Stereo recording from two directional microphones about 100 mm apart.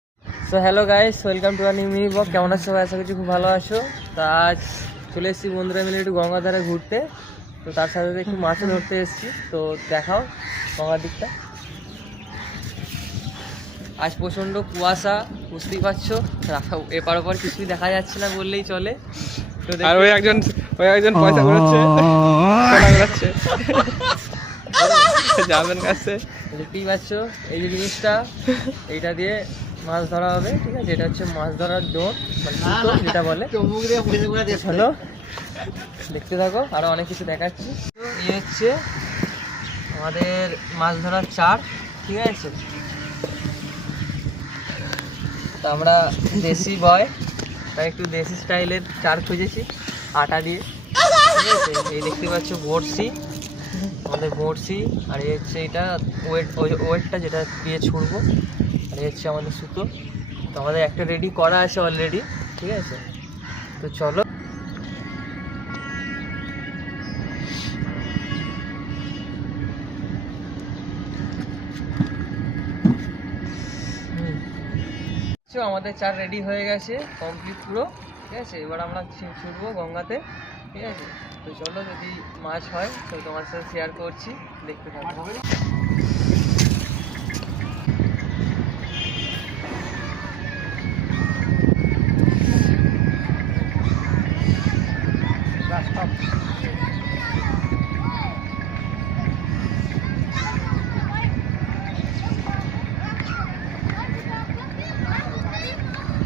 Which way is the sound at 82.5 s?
15° left (ahead or behind).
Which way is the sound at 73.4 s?
30° left (ahead or behind).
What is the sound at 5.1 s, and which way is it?
Speech, 30° left (ahead or behind).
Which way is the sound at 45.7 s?
40° left (ahead or behind).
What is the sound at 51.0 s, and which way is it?
Speech, centre (ahead or behind).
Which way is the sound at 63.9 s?
20° left (ahead or behind).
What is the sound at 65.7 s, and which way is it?
Music, 25° left (ahead or behind).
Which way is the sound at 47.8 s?
15° left (ahead or behind).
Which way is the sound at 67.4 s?
50° left (ahead or behind).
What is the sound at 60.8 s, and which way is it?
Speech, 25° left (ahead or behind).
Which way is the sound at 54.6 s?
20° left (ahead or behind).